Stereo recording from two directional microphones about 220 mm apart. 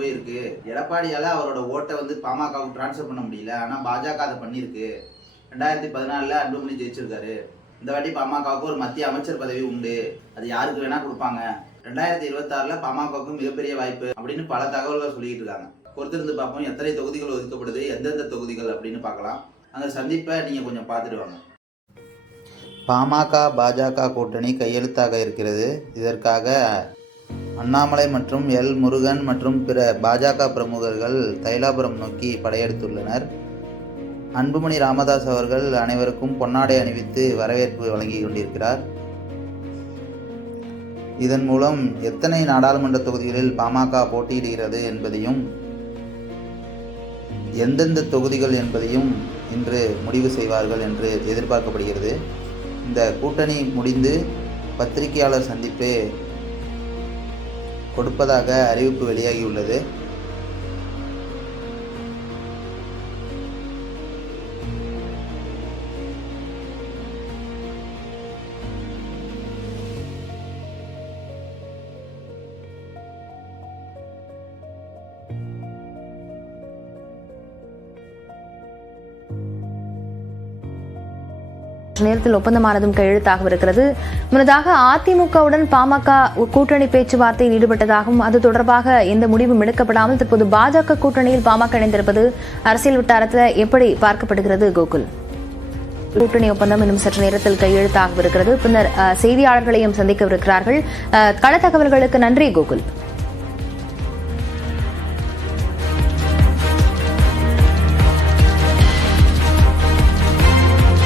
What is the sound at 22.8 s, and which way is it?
A man's voice, 20° right (ahead or behind).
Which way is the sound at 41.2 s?
15° right (ahead or behind).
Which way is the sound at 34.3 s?
15° right (ahead or behind).